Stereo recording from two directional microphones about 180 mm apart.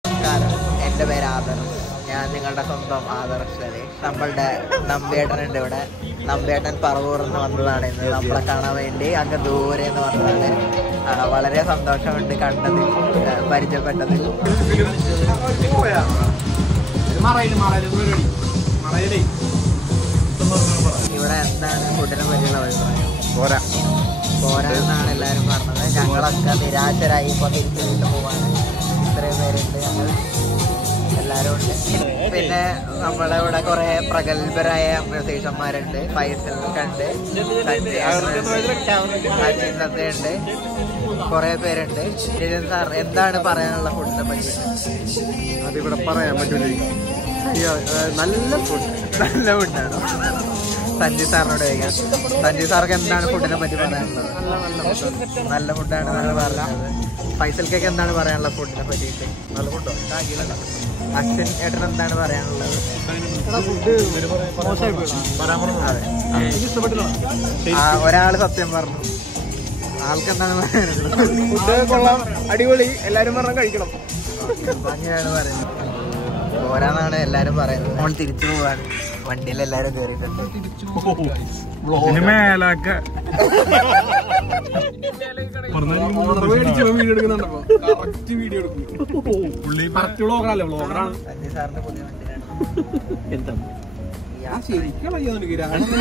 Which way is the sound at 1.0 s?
Centre (ahead or behind).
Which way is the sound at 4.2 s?
Centre (ahead or behind).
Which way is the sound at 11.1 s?
5° left (ahead or behind).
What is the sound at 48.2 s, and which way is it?
Speech, 15° right (ahead or behind).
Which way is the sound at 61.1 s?
10° left (ahead or behind).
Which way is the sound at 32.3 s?
5° right (ahead or behind).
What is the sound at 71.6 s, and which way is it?
Speech, 15° right (ahead or behind).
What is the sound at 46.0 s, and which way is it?
Speech, 10° right (ahead or behind).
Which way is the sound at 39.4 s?
5° left (ahead or behind).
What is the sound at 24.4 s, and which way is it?
Music, 10° left (ahead or behind).